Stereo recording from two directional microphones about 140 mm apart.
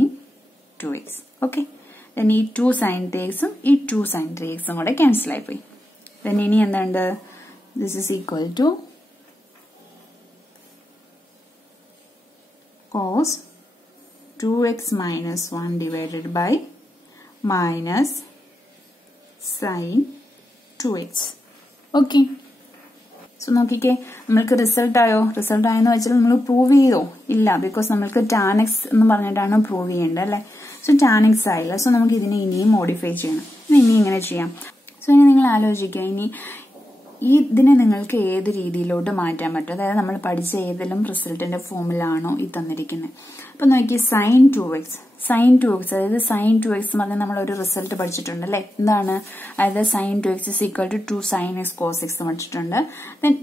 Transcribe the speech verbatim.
To X. Okay, then ഈ to sine three എക്സും ഈ ടു സൈൻ ത്രീ എക്സും കൂടെ ക്യാൻസൽ ആയിപ്പോയി. ദെൻ ഇനി എന്തുണ്ട്, this is equal to cos to X minus one divided by minus sine two X. Okay, so നോക്കിക്കേ, നമ്മൾക്ക് റിസൾട്ട് ആയോ? റിസൾട്ട് ആയെന്ന് വെച്ചാൽ നമ്മൾ പ്രൂവ് ചെയ്തോ? ഇല്ല, ബിക്കോസ് നമ്മൾക്ക് ടാൻ എക്സ് എന്ന് പറഞ്ഞിട്ടാണ് പ്രൂവ് ചെയ്യേണ്ടത് അല്ലെ. സോ ടാൻ എക്സ് ആയില്ല. സോ നമുക്ക് ഇതിനെ ഇനിയും മോഡിഫൈ ചെയ്യണം. ഇനി ഇങ്ങനെ ചെയ്യാം. സോ ഇനി നിങ്ങൾ ആലോചിക്കുക, ഇനി ഈ ഇതിനെ നിങ്ങൾക്ക് ഏത് രീതിയിലോട്ട് മാറ്റാൻ പറ്റും? അതായത് നമ്മൾ പഠിച്ച ഏതെങ്കിലും റിസൾട്ടിന്റെ ഫോമിലാണോ ഈ തന്നിരിക്കുന്നത്? അപ്പൊ നോക്കി, sine two x sine two X അതായത് സൈൻ ടു എക്സ് എന്ന് പറഞ്ഞാൽ നമ്മൾ ഒരു റിസൾട്ട് പഠിച്ചിട്ടുണ്ട് അല്ലെ. എന്താണ്? അതായത് sine two X is equal to to sign X cos X പഠിച്ചിട്ടുണ്ട്. ദെൻ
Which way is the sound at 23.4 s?
20° left (ahead or behind).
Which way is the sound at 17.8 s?
20° left (ahead or behind).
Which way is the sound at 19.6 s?
20° left (ahead or behind).